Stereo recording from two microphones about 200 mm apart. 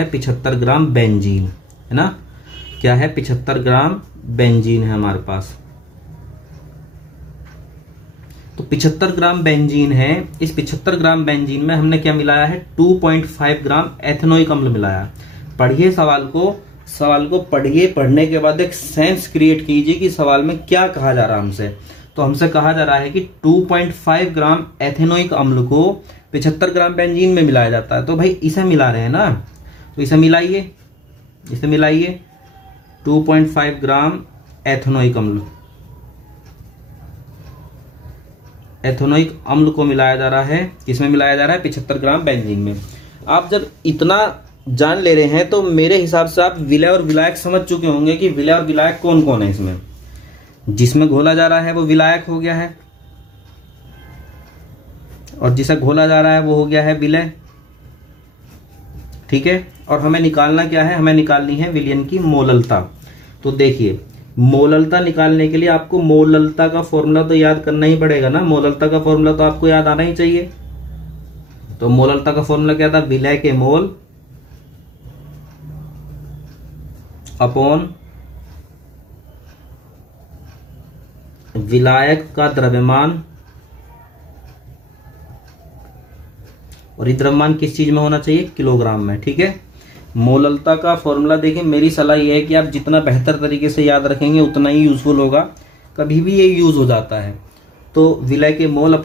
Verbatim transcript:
पिछहत्तर gram benzene, है ना, क्या है, पिछहत्तर ग्राम बेंजीन है हमारे पास। तो पिछहत्तर ग्राम बेंजीन है। इस पिछहत्तर ग्राम बेंजीन में हमने क्या मिलाया है, दो पॉइंट पाँच ग्राम एथेनोइक अम्ल मिलाया। पढ़िए सवाल को, सवाल को पढ़िए, पढ़ने के बाद एक सेंस क्रिएट कीजिए कि सवाल में क्या कहा जा रहा है हमसे। तो हमसे कहा जा रहा है कि दो पॉइंट पाँच ग्राम एथेनोइक अम्ल को पिछहत्तर ग्राम बेंजीन में मिलाया जाता है। तो भाई इसे मिला रहे हैं ना, तो इसे मिलाइए, इसे मिलाइए, दो पॉइंट पाँच ग्राम एथेनोइक अम्ल, एथेनोइक अम्ल को मिलाया जा रहा है। किसमें मिलाया जा रहा है, पिछहत्तर ग्राम बेंजीन में। आप जब इतना जान ले रहे हैं तो मेरे हिसाब से आप विलय और विलायक समझ चुके होंगे कि विलय और विलायक कौन कौन है इसमें। जिसमें घोला जा रहा है वो विलायक हो गया है, और जिसे घोला जा रहा है वो हो गया है विलय, ठीक है। और हमें निकालना क्या है, हमें निकालनी है विलयन की मोललता। तो देखिए, मोललता निकालने के लिए आपको मोललता का फॉर्मूला तो याद करना ही पड़ेगा ना, मोललता का फॉर्मूला तो आपको याद आना ही चाहिए। तो मोललता का फॉर्मूला क्या था, विलय के मोल अपॉन विलायक का द्रव्यमान, और ये द्रव्यमान किस चीज में होना चाहिए, किलोग्राम में, ठीक है। मोललता का फॉर्मूला देखिए, मेरी सलाह यह है कि आप जितना बेहतर तरीके से याद रखेंगे उतना ही यूजफुल होगा, कभी भी ये यूज हो जाता है। तो विलय के मोल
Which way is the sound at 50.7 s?
55° left (ahead or behind).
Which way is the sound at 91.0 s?
10° left (ahead or behind).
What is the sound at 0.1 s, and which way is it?
Speech, 55° left (ahead or behind).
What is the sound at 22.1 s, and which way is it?
Speech, 65° left (ahead or behind).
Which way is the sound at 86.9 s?
55° left (ahead or behind).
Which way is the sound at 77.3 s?
60° left (ahead or behind).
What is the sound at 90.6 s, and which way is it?
Speech, 25° left (ahead or behind).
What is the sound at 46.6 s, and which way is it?
Speech, 50° left (ahead or behind).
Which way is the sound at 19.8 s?
30° left (ahead or behind).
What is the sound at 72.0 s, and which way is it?
Speech, 60° left (ahead or behind).